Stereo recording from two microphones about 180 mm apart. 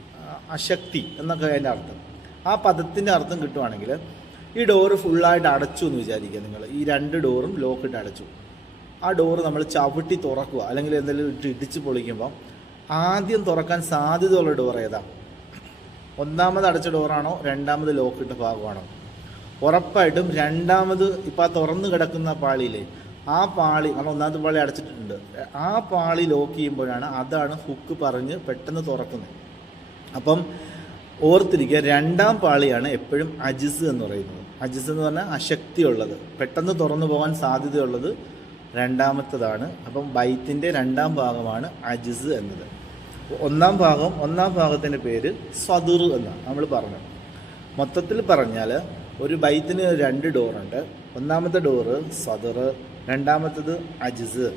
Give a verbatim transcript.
അശക്തി എന്നൊക്കെ അതിൻ്റെ അർത്ഥം. ആ പദത്തിൻ്റെ അർത്ഥം കിട്ടുവാണെങ്കിൽ ഈ ഡോറ് ഫുള്ളായിട്ട് അടച്ചു എന്ന് വിചാരിക്കുക നിങ്ങൾ. ഈ രണ്ട് ഡോറും ലോക്കിട്ട് അടച്ചു. ആ ഡോറ് നമ്മൾ ചവിട്ടി തുറക്കുക അല്ലെങ്കിൽ എന്തെങ്കിലും ഇട്ട് ഇടിച്ച് പൊളിക്കുമ്പോൾ ആദ്യം തുറക്കാൻ സാധ്യതയുള്ള ഡോർ ഏതാ? ഒന്നാമത് അടച്ച ഡോറാണോ രണ്ടാമത് ലോക്കിട്ട ഭാഗമാണോ? ഉറപ്പായിട്ടും രണ്ടാമത് ഇപ്പോൾ ആ തുറന്ന് കിടക്കുന്ന പാളിയില്ലേ, ആ പാളി നമ്മൾ ഒന്നാമത്തെ പാളി അടച്ചിട്ടുണ്ട്, ആ പാളി ലോക്ക് ചെയ്യുമ്പോഴാണ് അതാണ് ഹുക്ക് പറഞ്ഞ് പെട്ടെന്ന് തുറക്കുന്നത്. അപ്പം ഓർത്തിരിക്കുക, രണ്ടാം പാളിയാണ് എപ്പോഴും അജിസ് എന്ന് പറയുന്നത്. അജിസ് എന്ന് പറഞ്ഞാൽ അശക്തിയുള്ളത്, പെട്ടെന്ന് തുറന്നു പോകാൻ സാധ്യതയുള്ളത് രണ്ടാമത്തതാണ്. അപ്പം ബൈത്തിൻ്റെ രണ്ടാം ഭാഗമാണ് അജിസ് എന്നത്. ഒന്നാം ഭാഗം ഒന്നാം ഭാഗത്തിൻ്റെ പേര് സദുർ എന്നാണ് നമ്മൾ പറഞ്ഞത്. മൊത്തത്തിൽ പറഞ്ഞാൽ ഒരു ബൈത്തിന് രണ്ട് ഡോറുണ്ട്. ഒന്നാമത്തെ ഡോറ് സദർ, രണ്ടാമത്തത് അജിസ്.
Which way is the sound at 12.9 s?
15° left (ahead or behind).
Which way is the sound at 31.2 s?
20° left (ahead or behind).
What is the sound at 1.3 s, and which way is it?
A man's voice, 10° left (ahead or behind).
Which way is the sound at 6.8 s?
15° left (ahead or behind).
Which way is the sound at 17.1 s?
15° left (ahead or behind).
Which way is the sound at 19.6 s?
10° left (ahead or behind).